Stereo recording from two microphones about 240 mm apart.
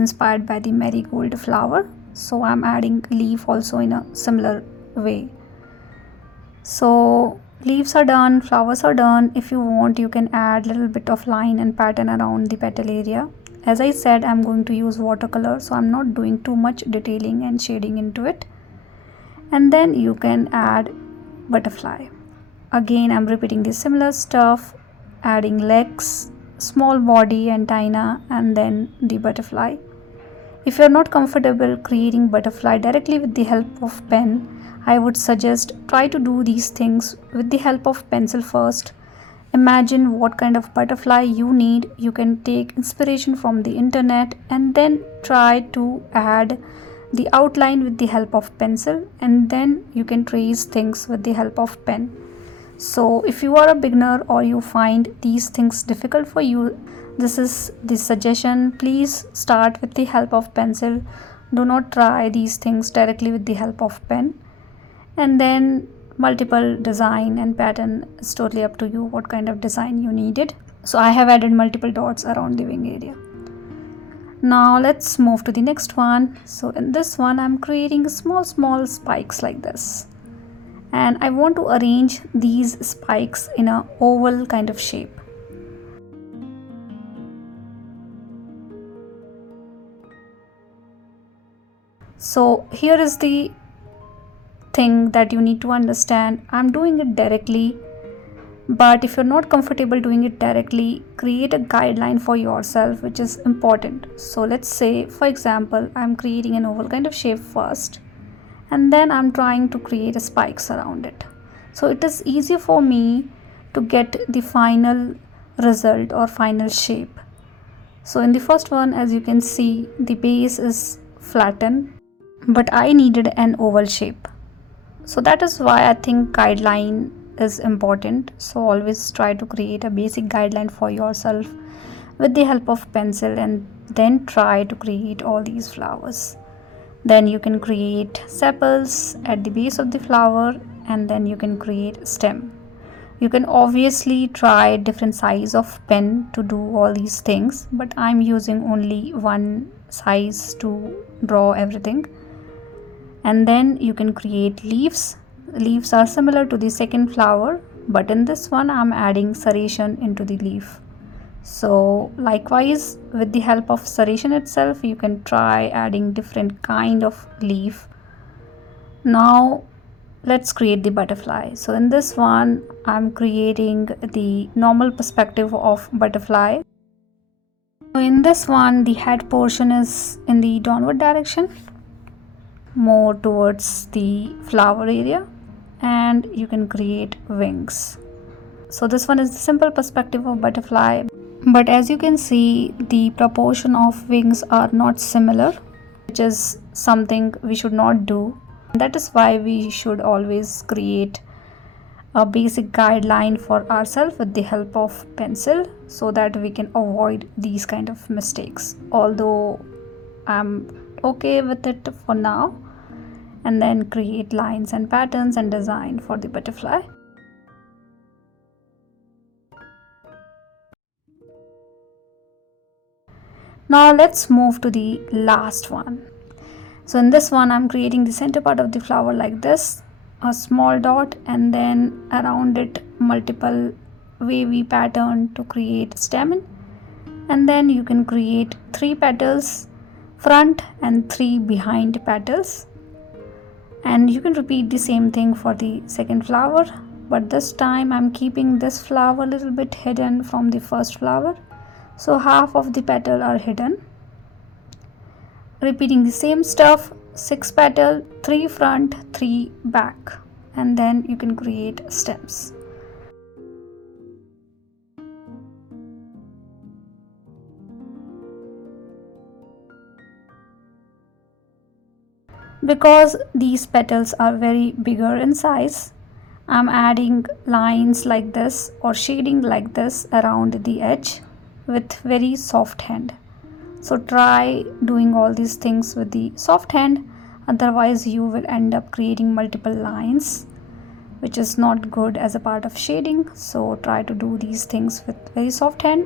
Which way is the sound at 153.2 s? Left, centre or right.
Left.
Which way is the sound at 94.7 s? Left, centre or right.
Left.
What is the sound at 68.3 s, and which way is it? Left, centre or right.
A woman's voice, left.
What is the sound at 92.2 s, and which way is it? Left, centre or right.
A woman's voice, left.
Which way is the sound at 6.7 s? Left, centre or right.
Left.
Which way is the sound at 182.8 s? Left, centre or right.
Left.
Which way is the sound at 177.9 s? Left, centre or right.
Left.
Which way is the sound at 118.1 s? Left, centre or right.
Left.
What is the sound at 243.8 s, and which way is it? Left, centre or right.
A woman's voice, left.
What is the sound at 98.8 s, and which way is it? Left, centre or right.
A woman's voice, left.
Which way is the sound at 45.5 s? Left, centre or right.
Left.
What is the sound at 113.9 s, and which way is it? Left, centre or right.
A woman's voice, left.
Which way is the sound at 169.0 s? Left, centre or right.
Left.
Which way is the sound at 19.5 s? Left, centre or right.
Left.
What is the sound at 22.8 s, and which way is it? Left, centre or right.
A woman's voice, left.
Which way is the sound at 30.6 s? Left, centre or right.
Left.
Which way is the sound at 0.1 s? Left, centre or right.
Left.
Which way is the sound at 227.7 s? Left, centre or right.
Left.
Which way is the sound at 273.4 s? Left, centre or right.
Left.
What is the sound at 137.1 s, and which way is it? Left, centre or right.
A woman's voice, left.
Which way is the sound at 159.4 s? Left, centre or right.
Left.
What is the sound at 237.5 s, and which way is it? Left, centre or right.
A woman's voice, left.